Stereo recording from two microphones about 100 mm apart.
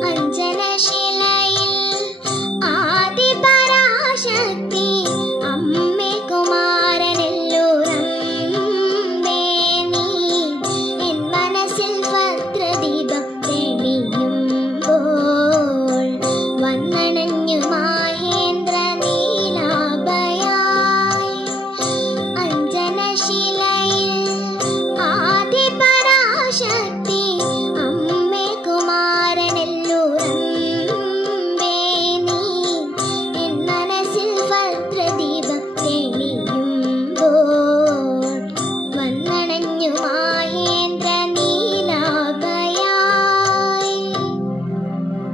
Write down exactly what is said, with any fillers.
അഞ്ജനശിലയിൽ ആദിപരാശക്തി അമ്മേ കുമാരനെല്ലൂരമ്മേ നീ എൻ മനസ്സിൽ ഭദ്രദീപം തെളിയുമ്പോൾ വന്നണഞ്ഞു മഹേന്ദ്ര നീലാഭയായി അഞ്ജനശിലയിൽ ആദിപരാശക്തി അമ്മേ കുമാരനെല്ലൂരമ്മേ നീ എൻ മനസ്സിൽ ഭദ്രദീപം തെളിയുമ്പോൾ വന്നണഞ്ഞു മഹേന്ദ്ര നീലാഭയായി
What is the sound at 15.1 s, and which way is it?
Music, 45° right (ahead or behind).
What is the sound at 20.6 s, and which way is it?
Music, 65° left (ahead or behind).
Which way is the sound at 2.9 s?
70° left (ahead or behind).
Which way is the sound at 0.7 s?
70° left (ahead or behind).